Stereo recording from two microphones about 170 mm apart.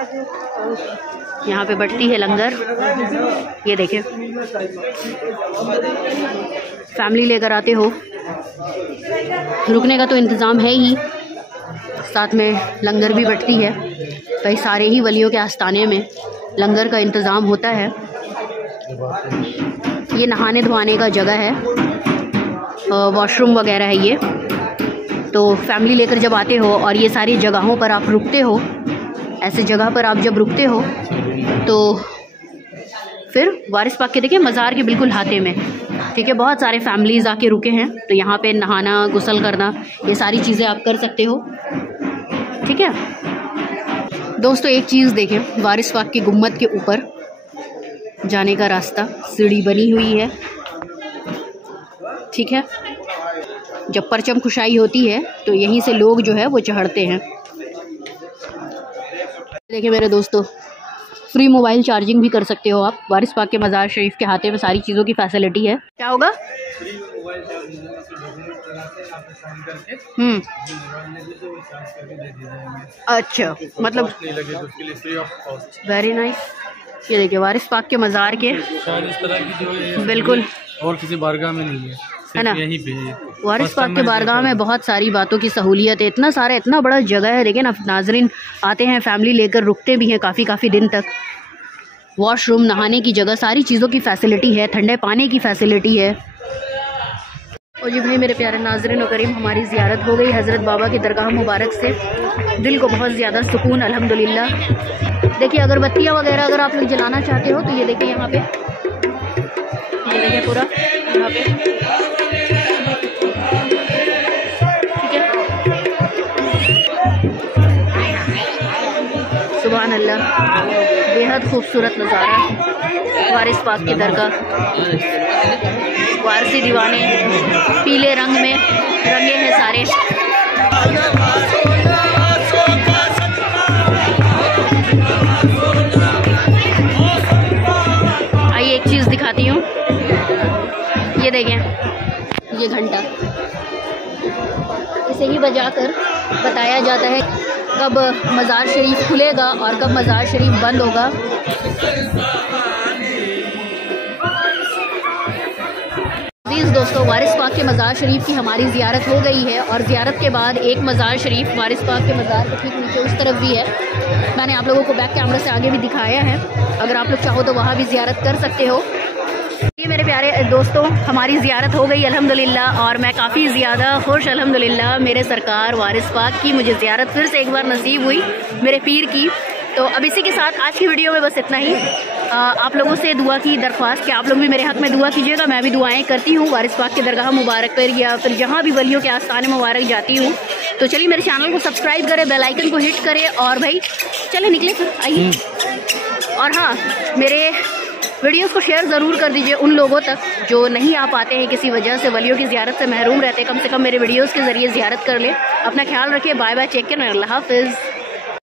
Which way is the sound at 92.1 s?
25° left (ahead or behind).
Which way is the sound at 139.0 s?
Centre (ahead or behind).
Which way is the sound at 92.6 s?
25° left (ahead or behind).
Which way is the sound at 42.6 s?
10° left (ahead or behind).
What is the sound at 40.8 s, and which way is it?
Speech, 40° left (ahead or behind).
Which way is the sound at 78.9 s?
35° right (ahead or behind).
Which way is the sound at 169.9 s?
15° left (ahead or behind).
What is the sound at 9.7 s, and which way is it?
A woman's voice, 25° left (ahead or behind).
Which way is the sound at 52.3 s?
10° left (ahead or behind).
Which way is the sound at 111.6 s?
60° left (ahead or behind).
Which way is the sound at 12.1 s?
15° left (ahead or behind).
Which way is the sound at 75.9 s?
15° left (ahead or behind).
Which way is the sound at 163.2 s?
25° left (ahead or behind).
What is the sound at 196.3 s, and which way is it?
A man's voice, 15° left (ahead or behind).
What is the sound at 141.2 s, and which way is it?
Speech, 5° left (ahead or behind).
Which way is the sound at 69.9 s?
10° left (ahead or behind).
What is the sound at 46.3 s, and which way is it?
Speech, 5° left (ahead or behind).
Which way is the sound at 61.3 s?
5° left (ahead or behind).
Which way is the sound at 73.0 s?
10° left (ahead or behind).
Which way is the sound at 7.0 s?
15° left (ahead or behind).